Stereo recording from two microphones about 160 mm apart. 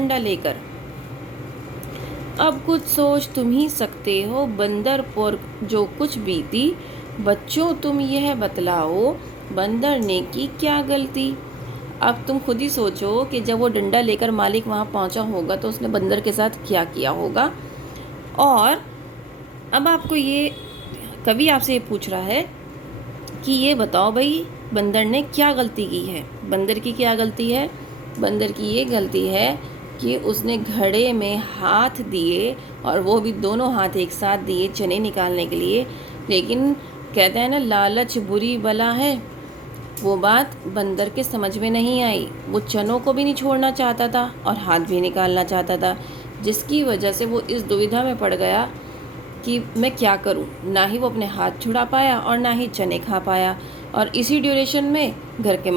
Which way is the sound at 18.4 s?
45° right (ahead or behind).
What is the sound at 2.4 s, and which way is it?
Speech, 40° right (ahead or behind).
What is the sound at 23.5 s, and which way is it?
Speech, 40° right (ahead or behind).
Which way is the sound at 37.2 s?
35° right (ahead or behind).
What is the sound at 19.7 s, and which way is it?
A woman's voice, 50° right (ahead or behind).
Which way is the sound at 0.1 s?
40° right (ahead or behind).